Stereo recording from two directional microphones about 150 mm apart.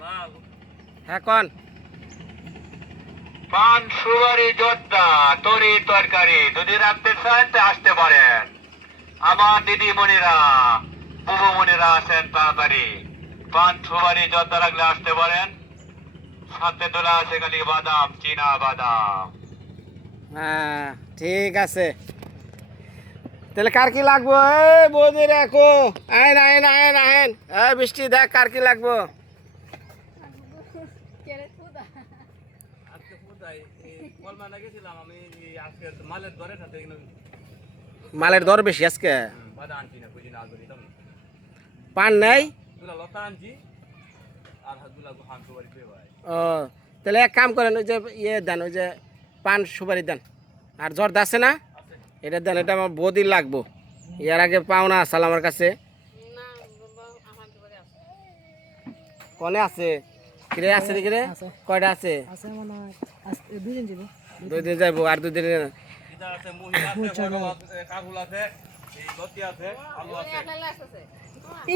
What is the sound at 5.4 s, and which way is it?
Speech, 35° left (ahead or behind).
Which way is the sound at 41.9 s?
5° right (ahead or behind).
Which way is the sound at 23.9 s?
20° left (ahead or behind).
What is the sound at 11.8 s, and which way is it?
Speech, 5° left (ahead or behind).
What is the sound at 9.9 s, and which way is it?
Speech, 5° left (ahead or behind).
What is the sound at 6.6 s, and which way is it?
Speech, 5° left (ahead or behind).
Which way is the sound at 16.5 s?
Centre (ahead or behind).